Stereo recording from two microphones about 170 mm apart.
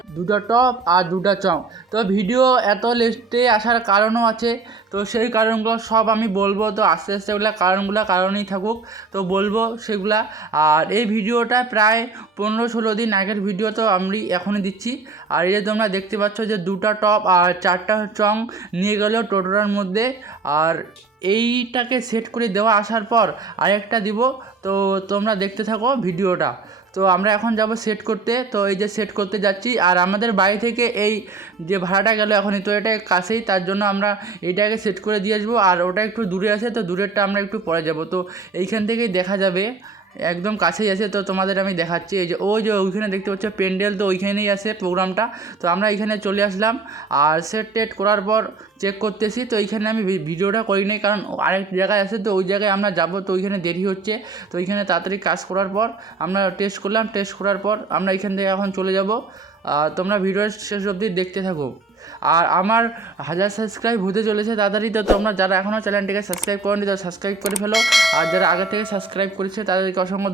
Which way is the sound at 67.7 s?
Centre (ahead or behind).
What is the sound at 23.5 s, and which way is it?
Speech, 25° right (ahead or behind).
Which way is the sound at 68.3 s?
25° right (ahead or behind).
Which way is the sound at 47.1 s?
20° right (ahead or behind).